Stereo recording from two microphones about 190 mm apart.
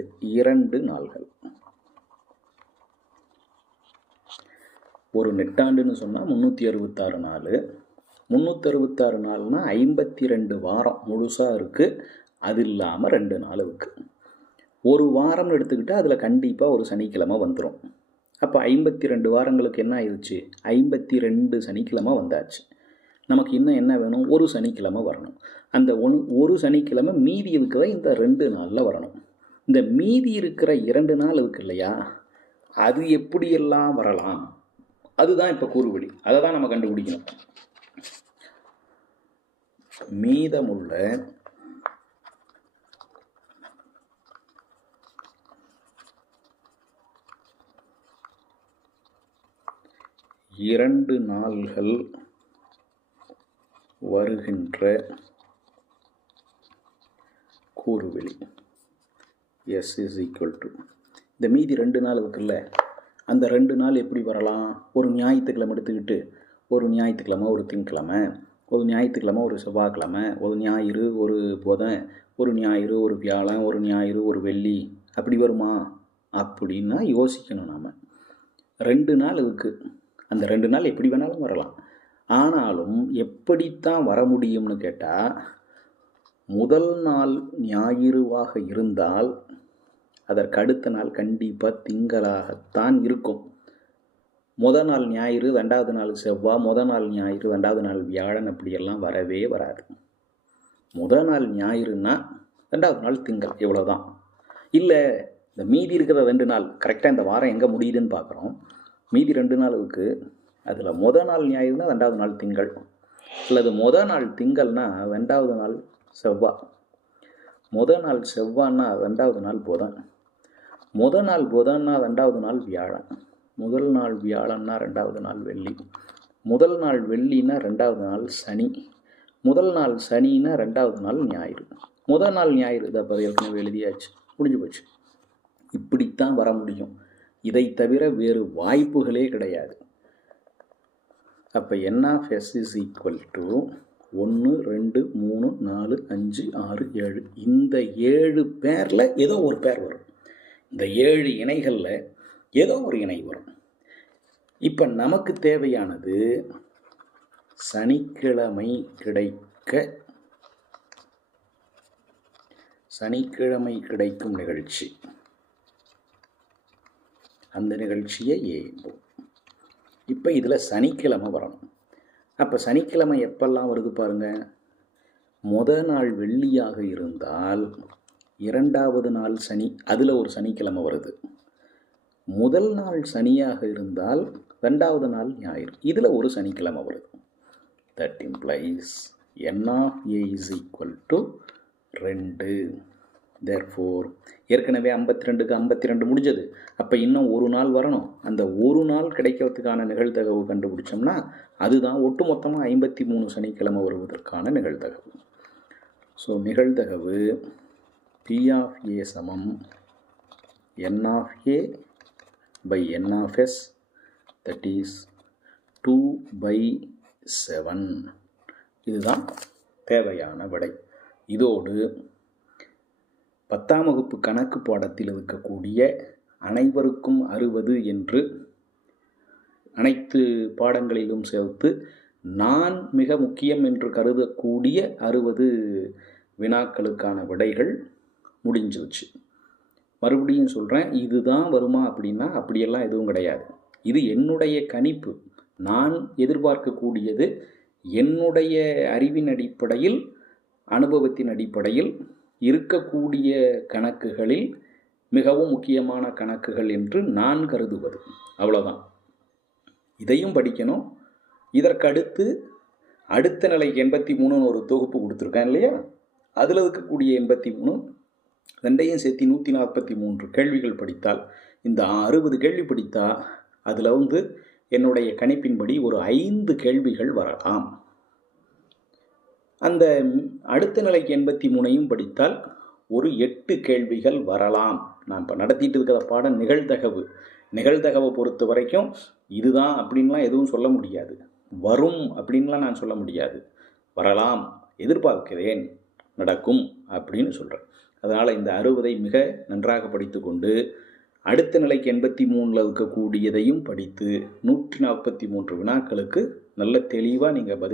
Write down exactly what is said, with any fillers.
இரண்டு நாள்கள். ஒரு நெட்டாண்டுன்னு சொன்னால் முந்நூற்றி அறுபத்தாறு நாள். முந்நூற்றி அறுபத்தாறு நாள்னால் ஐம்பத்தி ரெண்டு வாரம் முழுசாக இருக்குது. அது இல்லாமல் ரெண்டு நாள் இருக்குது. ஒரு வாரம்னு எடுத்துக்கிட்டால் அதில் கண்டிப்பாக ஒரு சனிக்கிழமை வந்துடும். அப்போ ஐம்பத்தி ரெண்டு வாரங்களுக்கு என்ன ஆயிடுச்சு? ஐம்பத்தி ரெண்டு சனிக்கிழமை வந்தாச்சு. நமக்கு இன்னும் என்ன வேணும்? ஒரு சனிக்கிழமை வரணும். அந்த ஒன்று ஒரு சனிக்கிழமை மீதி இருக்கிற இந்த ரெண்டு நாளில் வரணும். இந்த மீதி இருக்கிற இரண்டு நாள் இருக்கு இல்லையா, அது எப்படியெல்லாம் வரலாம், அதுதான் இப்போ கூறுவழி. அதை தான் நம்ம கண்டுபிடிக்கணும். மீதமுள்ள இரண்டு நாள்கள் வருகின்ற கூறுவெளி எஸ் இஸ் ஈக்குவல் டு இந்த மீதி ரெண்டு நாள் இருக்குல்ல, அந்த ரெண்டு நாள் எப்படி வரலாம்? ஒரு ஞாயிற்றுக்கிழமை எடுத்துக்கிட்டு ஒரு ஞாயிற்றுக்கிழமை ஒரு திங்கக்கிழமை, ஒரு ஞாயிற்றுக்கிழமை ஒரு செவ்வாய்க்கிழமை, ஒரு ஞாயிறு ஒரு புதன், ஒரு ஞாயிறு ஒரு வியாழன், ஒரு ஞாயிறு ஒரு வெள்ளி, அப்படி வருமா? அப்படின்னா யோசிக்கணும். நாம் ரெண்டு நாள் இருக்குது. அந்த ரெண்டு நாள் எப்படி வேணாலும் வரலாம். ஆனாலும் எப்படித்தான் வர முடியும்னு கேட்டால், முதல் நாள் ஞாயிறுவாக இருந்தால் அதற்கு அடுத்த நாள் கண்டிப்பாக திங்களாகத்தான் இருக்கும். முதல் நாள் ஞாயிறு, ரெண்டாவது நாள் செவ்வாய், முதல் நாள் ஞாயிறு, ரெண்டாவது நாள் வியாழன், அப்படியெல்லாம் வரவே வராது. முதல் நாள் ஞாயிறுன்னா ரெண்டாவது நாள் திங்கள், இவ்வளோதான். இல்லை இந்த மீதி இருக்கிற ரெண்டு நாள் கரெக்டாக இந்த வாரம் எங்கே முடியுதுன்னு பார்க்குறோம். மீதி ரெண்டு நாளுக்கு அதில் முதல் நாள் ஞாயிறுனா ரெண்டாவது நாள் திங்கள், அல்லது முதல் நாள் திங்கள்னா ரெண்டாவது நாள் செவ்வாய், முதல் நாள் செவ்வாய்னா ரெண்டாவது நாள் புதன், முதல் நாள் புதன்னா ரெண்டாவது நாள் வியாழன், முதல் நாள் வியாழன்னா ரெண்டாவது நாள் வெள்ளி, முதல் நாள் வெள்ளினா ரெண்டாவது நாள் சனி, முதல் நாள் சனின்னா ரெண்டாவது நாள் ஞாயிறு. முதல் நாள் ஞாயிறு இதை பற்றி ஏற்கனவே எழுதியாச்சு, முடிஞ்சு போச்சு. இப்படித்தான் வர முடியும். இதை தவிர வேறு வாய்ப்புகளே கிடையாது. அப்போ என் of S is equal to ஒன்று ரெண்டு மூணு நாலு அஞ்சு ஆறு ஏழு. இந்த ஏழு பேரில் ஏதோ ஒரு பேர் வரும். இந்த ஏழு இணைகளில் ஏதோ ஒரு இணை வரும். இப்போ நமக்கு தேவையானது சனிக்கிழமை கிடைக்க சனிக்கிழமை கிடைக்கும் நிகழ்ச்சி. அந்த நிகழ்ச்சியை ஏம்போம். இப்போ இதில் சனிக்கிழமை வரணும். அப்போ சனிக்கிழமை எப்பெல்லாம் வருது பாருங்கள். முத நாள் வெள்ளியாக இருந்தால் இரண்டாவது நாள் சனி, அதில் ஒரு சனிக்கிழமை வருது. முதல் நாள் சனியாக இருந்தால் ரெண்டாவது நாள் ஞாயிறு, இதில் ஒரு சனிக்கிழமை வருது. That implies N of A is equal to ரெண்டு. தேர்ஃபோர் ஏற்கனவே ஐம்பத்தி ரெண்டுக்கு ஐம்பத்தி ரெண்டு முடிஞ்சது. அப்போ இன்னும் ஒரு நாள் வரணும். அந்த ஒரு நாள் கிடைக்கிறதுக்கான நிகழ்தகவு கண்டுபிடிச்சோம்னா அதுதான் ஒட்டு மொத்தமாக ஐம்பத்தி மூணு சனிக்கிழமை வருவதற்கான நிகழ்தகவு. ஸோ நிகழ்தகவு பி ஆஃப் ஏ சமம் என் of A by N of S, that is two by seven. இதுதான் தேவையான விடை. இதோடு பத்தாம் வகுப்பு கணக்கு பாடத்தில் இருக்கக்கூடிய அனைவருக்கும் அறுபது என்று அனைத்து பாடங்களிலும் சேர்த்து நான் மிக முக்கியம் என்று கருதக்கூடிய அறுபது வினாக்களுக்கான விடைகள் முடிஞ்சிருச்சு. மறுபடியும் சொல்கிறேன், இதுதான் வருமா அப்படின்னா அப்படியெல்லாம் எதுவும் கிடையாது. இது என்னுடைய கணிப்பு. நான் எதிர்பார்க்கக்கூடியது என்னுடைய அறிவின் அடிப்படையில், அனுபவத்தின் அடிப்படையில் இருக்கக்கூடிய கணக்குகளில் மிகவும் முக்கியமான கணக்குகள் என்று நான் கருதுவது. அவ்வளோதான். இதையும் படிக்கணும். இதற்கடுத்து அடுத்த நிலைக்கு எண்பத்தி மூணுன்னு ஒரு தொகுப்பு கொடுத்துருக்கேன் இல்லையா, அதில் இருக்கக்கூடிய எண்பத்தி மூணு ரெண்டையும் சேர்த்து நூற்றி நாற்பத்தி மூன்று கேள்விகள் படித்தால், இந்த அறுபது கேள்வி படித்தால் அதில் வந்து என்னுடைய கணிப்பின்படி ஒரு ஐந்து கேள்விகள் வரலாம். அந்த அடுத்த நிலைக்கு எண்பத்தி மூணையும் படித்தால் ஒரு எட்டு கேள்விகள் வரலாம். நான் இப்போ நடத்திட்டு இருக்கிற பாடம் நிகழ்தகவு. நிகழ்தகவை பொறுத்த வரைக்கும் இதுதான் அப்படின்லாம் எதுவும் சொல்ல முடியாது. வரும் அப்படின்லாம் நான் சொல்ல முடியாது. வரலாம், எதிர்பார்க்கிறேன், நடக்கும் அப்படின்னு சொல்கிறேன். அதனால் இந்த அறுபதை மிக நன்றாக படித்து கொண்டு அடுத்த நிலைக்கு எண்பத்தி மூணில் இருக்கக்கூடியதையும் படித்து நூற்றி நாற்பத்தி மூன்று வினாக்களுக்கு நல்ல தெளிவாக நீங்கள் பதில்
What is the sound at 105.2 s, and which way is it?
Speech, 70° left (ahead or behind).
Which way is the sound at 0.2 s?
55° left (ahead or behind).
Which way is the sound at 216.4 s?
65° left (ahead or behind).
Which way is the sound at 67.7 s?
65° left (ahead or behind).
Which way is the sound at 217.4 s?
65° left (ahead or behind).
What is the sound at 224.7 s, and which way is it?
Speech, 70° left (ahead or behind).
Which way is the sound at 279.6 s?
60° left (ahead or behind).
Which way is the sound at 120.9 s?
60° left (ahead or behind).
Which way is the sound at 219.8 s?
50° left (ahead or behind).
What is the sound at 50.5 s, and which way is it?
Speech, 65° left (ahead or behind).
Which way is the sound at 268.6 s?
65° left (ahead or behind).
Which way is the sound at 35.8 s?
50° left (ahead or behind).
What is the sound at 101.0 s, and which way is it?
Speech, 75° left (ahead or behind).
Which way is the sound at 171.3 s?
60° left (ahead or behind).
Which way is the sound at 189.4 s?
60° left (ahead or behind).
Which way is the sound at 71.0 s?
50° left (ahead or behind).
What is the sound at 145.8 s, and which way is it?
Speech, 75° left (ahead or behind).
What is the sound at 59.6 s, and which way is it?
Speech, 65° left (ahead or behind).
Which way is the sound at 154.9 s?
60° left (ahead or behind).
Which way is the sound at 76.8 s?
65° left (ahead or behind).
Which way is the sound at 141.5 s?
80° left.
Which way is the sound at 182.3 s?
65° left (ahead or behind).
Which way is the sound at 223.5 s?
65° left (ahead or behind).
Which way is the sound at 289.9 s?
55° left (ahead or behind).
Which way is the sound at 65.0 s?
60° left (ahead or behind).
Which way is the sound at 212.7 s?
60° left (ahead or behind).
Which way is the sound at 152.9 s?
45° left (ahead or behind).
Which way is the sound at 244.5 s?
65° left (ahead or behind).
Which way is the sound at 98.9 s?
45° left (ahead or behind).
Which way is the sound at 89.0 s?
45° left (ahead or behind).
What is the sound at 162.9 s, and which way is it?
Speech, 75° left (ahead or behind).